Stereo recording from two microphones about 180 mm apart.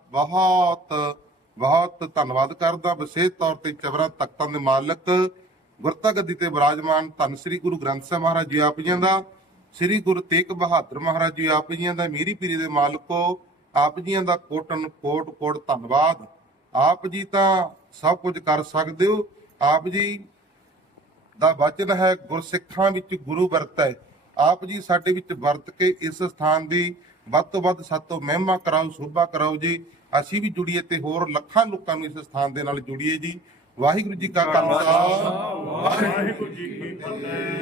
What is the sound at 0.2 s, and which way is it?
A man's voice, 20° right (ahead or behind).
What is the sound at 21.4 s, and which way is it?
Speech, 20° right (ahead or behind).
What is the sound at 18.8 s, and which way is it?
Speech, 20° right (ahead or behind).